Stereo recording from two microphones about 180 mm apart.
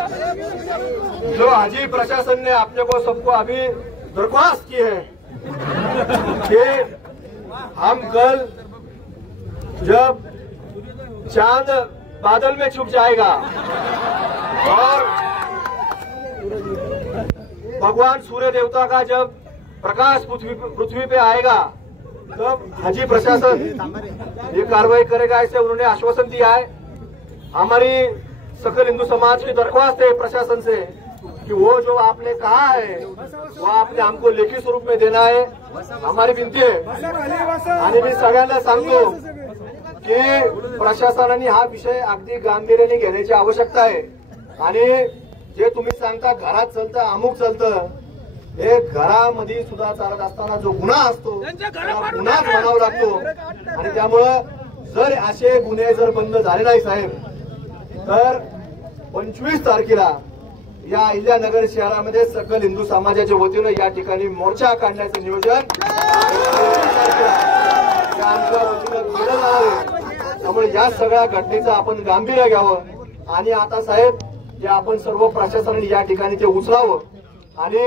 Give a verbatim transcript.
जो हाजी प्रशासन ने आपने को सबको अभी दरख्वास्त की है कि हम कल जब चांद बादल में छुप जाएगा और भगवान सूर्य देवता का जब प्रकाश पृथ्वी पृथ्वी पे आएगा तब हाजी प्रशासन ये कार्रवाई करेगा, ऐसे उन्होंने आश्वासन दिया है। हमारी सकल हिंदू समाज की दरख्वास्त है प्रशासन से कि वो जो आपने कहा है वो आपने हमको लेखी स्वरूप में देना है, हमारी विनंती है। आणि मी सगळ्यांना सांगतो की प्रशासनाने हा विषय अगदी गांभीर्याने घेण्याची आवश्यकता आहे आणि जे तुम्ही सांगता घरात चालतं अमुक चालतं, हे घरामध्ये सुद्धा चालत असताना जो गुन्हा असतो गुन्हाच म्हणावा लागतो आणि त्यामुळं जर असे गुन्हे जर बंद झाले नाही साहेब तर पंचवीस तारखेला या अहिल्यानगर शहरामध्ये सकल हिंदू समाजाच्या वतीनं या ठिकाणी मोर्चा काढण्याचं नियोजन आमच्या वतीनं केलं जाणार आहे। त्यामुळे या सगळ्या घटनेचं आपण गांभीर्य घ्यावं आणि आता साहेब जे आपण सर्व प्रशासनाने या ठिकाणी ते उचलावं आणि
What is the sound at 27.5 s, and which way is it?
A man's voice, 30° right (ahead or behind).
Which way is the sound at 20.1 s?
30° right (ahead or behind).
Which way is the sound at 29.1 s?
25° right (ahead or behind).